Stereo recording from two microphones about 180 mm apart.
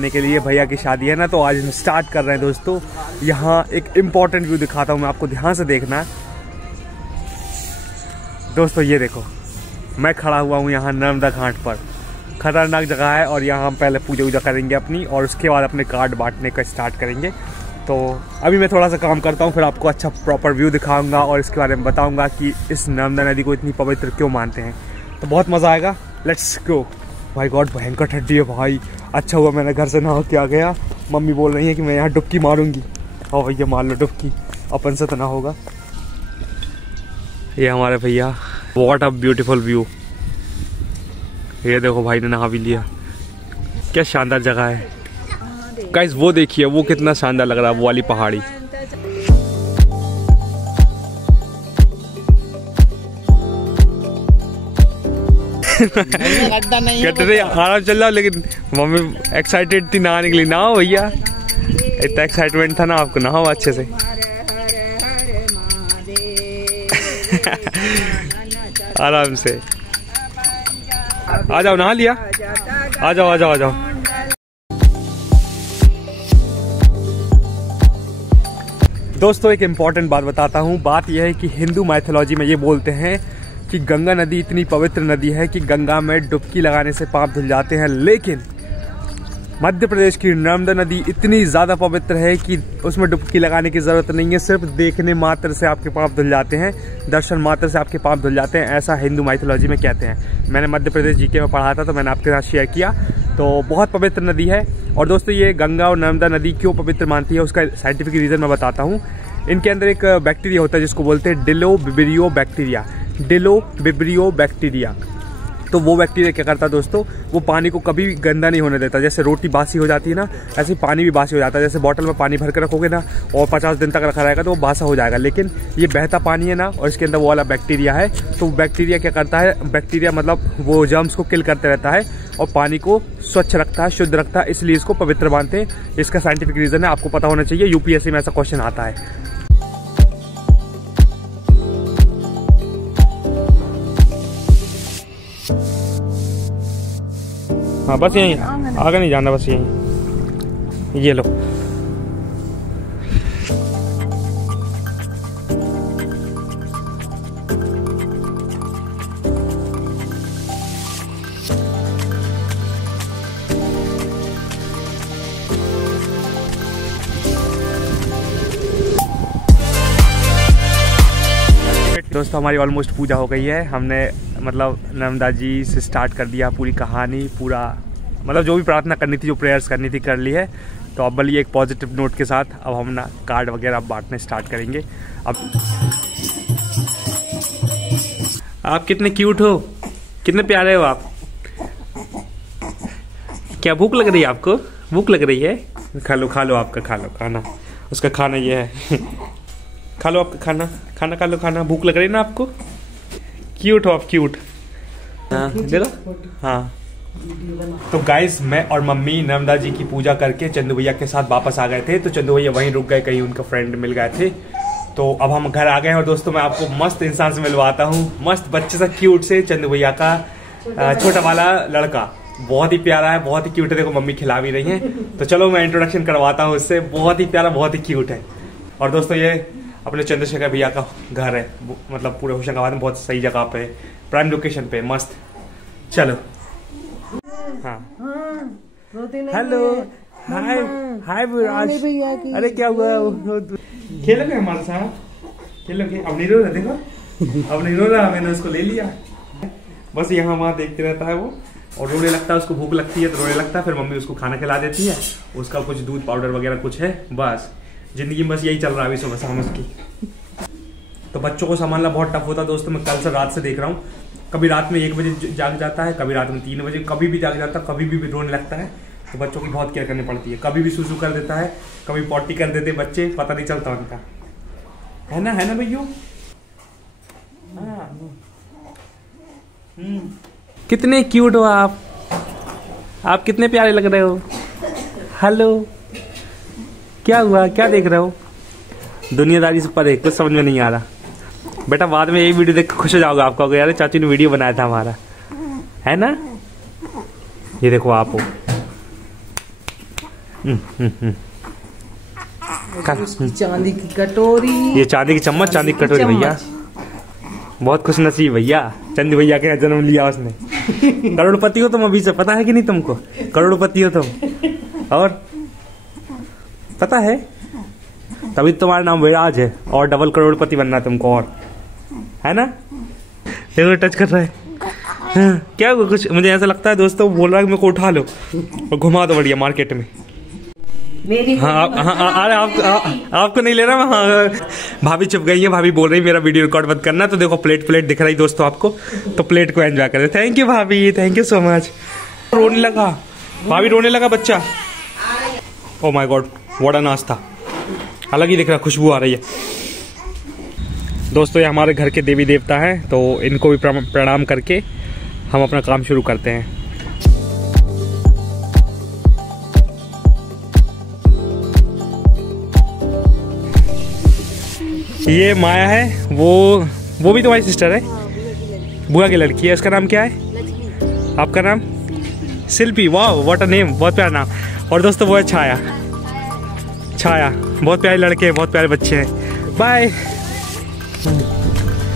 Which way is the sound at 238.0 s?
10° right (ahead or behind).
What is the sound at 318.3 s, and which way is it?
A man's voice, 20° right (ahead or behind).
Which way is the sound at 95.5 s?
10° left (ahead or behind).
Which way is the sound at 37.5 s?
5° right (ahead or behind).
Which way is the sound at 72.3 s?
75° left (ahead or behind).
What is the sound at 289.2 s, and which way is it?
A man's voice, 15° right (ahead or behind).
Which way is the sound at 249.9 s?
10° left (ahead or behind).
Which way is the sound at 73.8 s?
75° left (ahead or behind).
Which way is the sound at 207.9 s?
5° left (ahead or behind).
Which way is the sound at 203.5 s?
5° left (ahead or behind).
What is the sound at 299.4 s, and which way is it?
Finger snapping, 20° right (ahead or behind).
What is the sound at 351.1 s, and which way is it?
A man's voice, centre (ahead or behind).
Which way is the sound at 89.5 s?
10° left (ahead or behind).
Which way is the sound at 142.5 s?
Centre (ahead or behind).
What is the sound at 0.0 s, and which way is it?
Speech, 15° left (ahead or behind).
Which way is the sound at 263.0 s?
10° left (ahead or behind).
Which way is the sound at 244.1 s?
5° left (ahead or behind).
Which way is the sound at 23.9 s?
15° left (ahead or behind).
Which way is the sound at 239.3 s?
15° left (ahead or behind).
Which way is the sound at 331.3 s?
Centre (ahead or behind).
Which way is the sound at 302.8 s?
10° right (ahead or behind).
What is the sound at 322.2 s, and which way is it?
A man's voice, 15° right (ahead or behind).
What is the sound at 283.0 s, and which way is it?
Speech, 5° right (ahead or behind).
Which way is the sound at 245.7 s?
5° left (ahead or behind).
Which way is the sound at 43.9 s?
10° right (ahead or behind).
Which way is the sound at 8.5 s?
10° left (ahead or behind).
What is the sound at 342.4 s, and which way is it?
A man's voice, 15° left (ahead or behind).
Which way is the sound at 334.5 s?
Centre (ahead or behind).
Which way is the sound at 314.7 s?
10° left (ahead or behind).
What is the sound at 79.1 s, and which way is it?
A man's voice, 15° left (ahead or behind).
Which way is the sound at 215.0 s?
5° left (ahead or behind).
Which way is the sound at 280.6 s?
5° right (ahead or behind).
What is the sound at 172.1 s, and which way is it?
Speech, centre (ahead or behind).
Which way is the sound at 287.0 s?
10° right (ahead or behind).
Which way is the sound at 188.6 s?
Centre (ahead or behind).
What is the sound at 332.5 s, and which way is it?
A man's voice, 20° left (ahead or behind).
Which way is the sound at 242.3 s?
20° left (ahead or behind).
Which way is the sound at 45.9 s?
5° right (ahead or behind).